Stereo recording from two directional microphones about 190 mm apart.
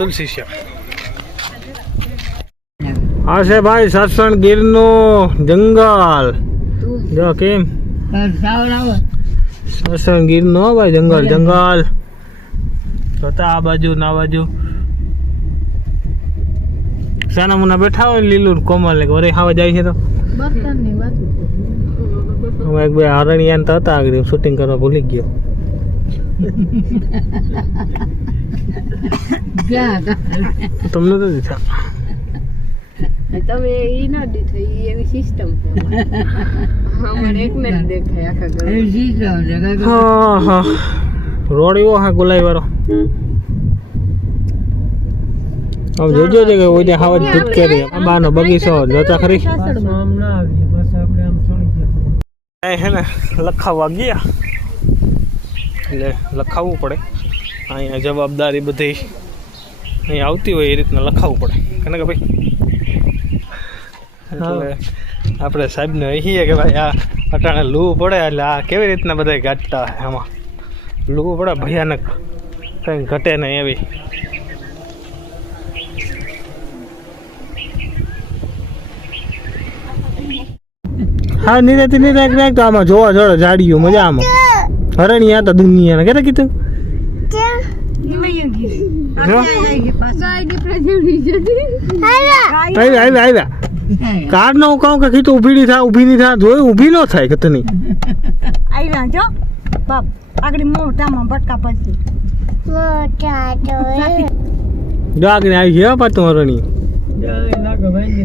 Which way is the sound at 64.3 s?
Centre (ahead or behind).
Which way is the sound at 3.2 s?
5° left (ahead or behind).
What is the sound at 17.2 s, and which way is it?
Speech, 40° right (ahead or behind).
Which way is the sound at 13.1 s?
25° right (ahead or behind).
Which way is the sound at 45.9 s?
30° left (ahead or behind).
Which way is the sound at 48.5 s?
20° left (ahead or behind).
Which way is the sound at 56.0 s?
Centre (ahead or behind).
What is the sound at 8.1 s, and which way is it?
Speech, 40° right (ahead or behind).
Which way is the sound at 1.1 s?
25° right (ahead or behind).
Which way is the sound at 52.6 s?
5° left (ahead or behind).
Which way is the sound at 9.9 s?
10° left (ahead or behind).